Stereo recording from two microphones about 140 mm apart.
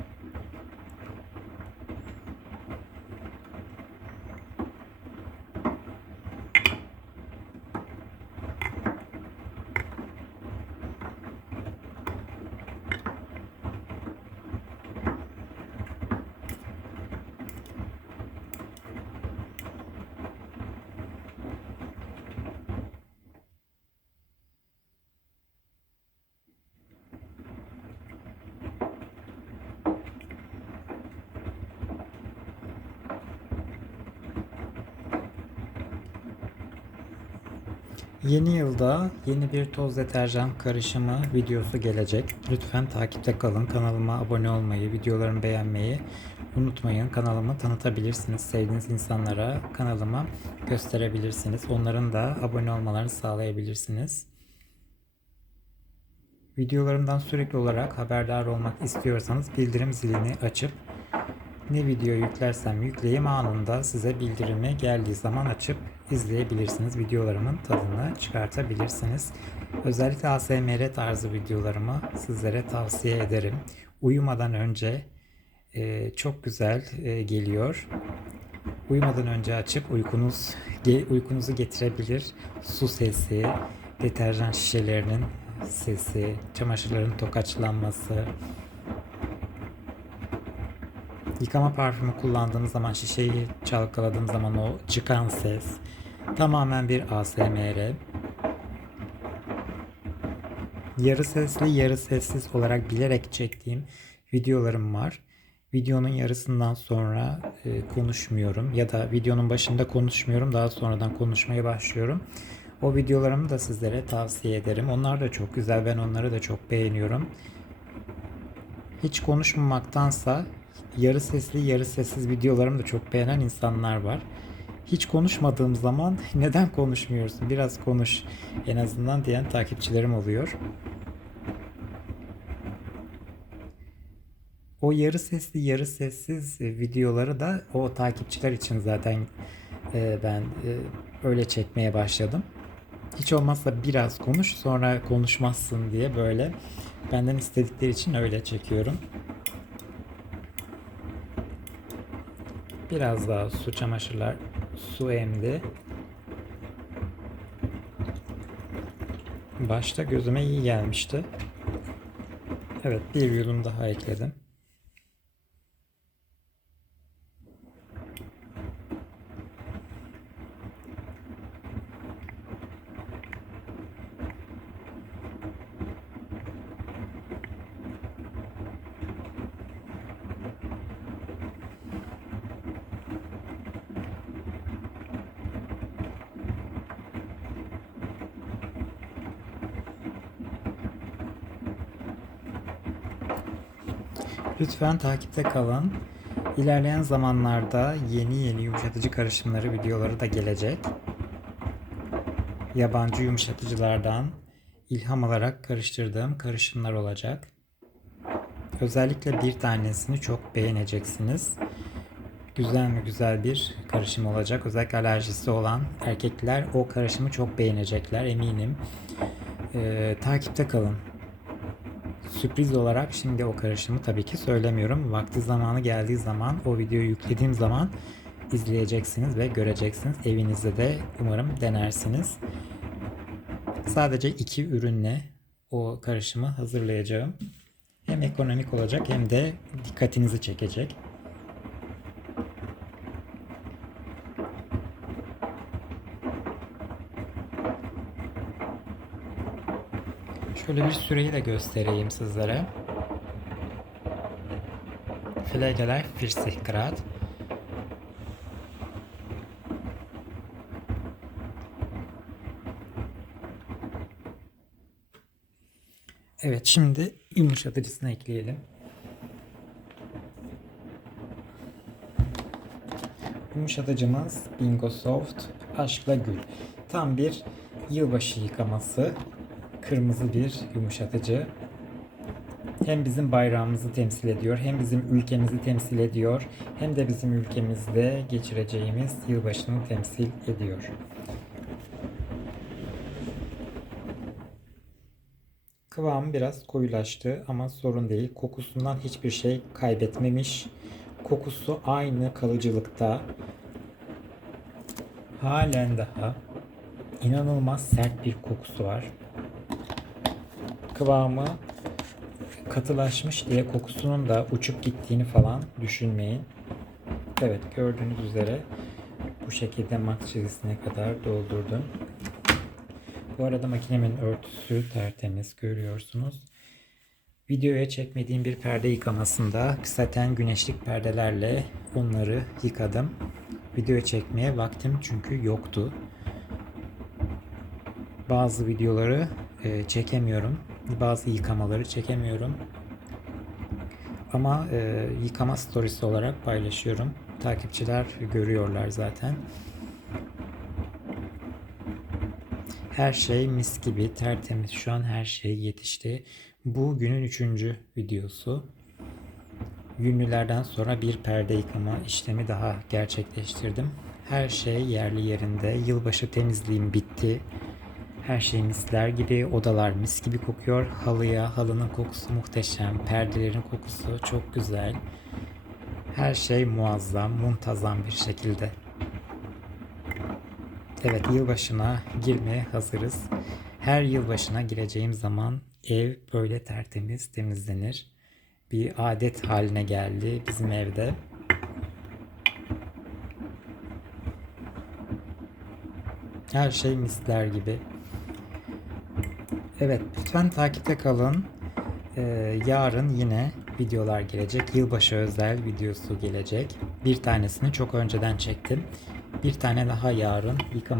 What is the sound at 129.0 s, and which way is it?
Speech, 55° left (ahead or behind).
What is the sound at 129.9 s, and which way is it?
Speech, 30° left (ahead or behind).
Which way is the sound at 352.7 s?
20° left (ahead or behind).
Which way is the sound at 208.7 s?
25° left (ahead or behind).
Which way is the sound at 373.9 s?
50° left (ahead or behind).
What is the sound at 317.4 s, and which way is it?
A man's voice, 10° left (ahead or behind).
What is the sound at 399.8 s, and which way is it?
Speech, 25° left (ahead or behind).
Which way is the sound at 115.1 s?
20° left (ahead or behind).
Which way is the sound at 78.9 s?
25° left (ahead or behind).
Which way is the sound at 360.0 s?
25° left (ahead or behind).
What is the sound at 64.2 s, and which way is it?
Speech, 50° left (ahead or behind).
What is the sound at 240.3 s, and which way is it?
Speech, 75° left (ahead or behind).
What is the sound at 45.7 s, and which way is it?
Speech, 30° left (ahead or behind).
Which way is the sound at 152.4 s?
5° left (ahead or behind).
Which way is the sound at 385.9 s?
50° left (ahead or behind).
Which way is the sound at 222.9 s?
25° left (ahead or behind).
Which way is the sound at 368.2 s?
15° left (ahead or behind).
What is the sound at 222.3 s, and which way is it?
Speech, 35° left (ahead or behind).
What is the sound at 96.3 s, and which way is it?
Speech, 40° left (ahead or behind).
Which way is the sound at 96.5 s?
20° left (ahead or behind).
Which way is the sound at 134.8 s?
25° left (ahead or behind).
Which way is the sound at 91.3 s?
25° left (ahead or behind).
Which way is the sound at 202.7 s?
20° left (ahead or behind).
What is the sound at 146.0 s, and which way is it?
Speech, 45° left (ahead or behind).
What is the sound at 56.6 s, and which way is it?
Speech, 25° left (ahead or behind).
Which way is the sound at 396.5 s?
25° left (ahead or behind).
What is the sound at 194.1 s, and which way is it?
Speech, 30° left (ahead or behind).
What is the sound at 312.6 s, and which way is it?
A man's voice, 10° left (ahead or behind).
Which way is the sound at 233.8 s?
25° left (ahead or behind).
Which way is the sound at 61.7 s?
25° left (ahead or behind).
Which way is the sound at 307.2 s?
10° left (ahead or behind).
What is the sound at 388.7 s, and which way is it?
Speech, 25° left (ahead or behind).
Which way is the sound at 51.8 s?
20° left (ahead or behind).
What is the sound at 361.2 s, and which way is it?
Speech, 55° left (ahead or behind).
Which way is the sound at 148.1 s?
50° left (ahead or behind).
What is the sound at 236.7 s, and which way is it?
Speech, 60° left (ahead or behind).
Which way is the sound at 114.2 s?
40° left (ahead or behind).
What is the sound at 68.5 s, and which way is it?
A man's voice, 20° left (ahead or behind).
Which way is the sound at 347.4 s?
25° left (ahead or behind).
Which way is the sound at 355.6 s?
25° left (ahead or behind).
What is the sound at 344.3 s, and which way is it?
Speech, 20° left (ahead or behind).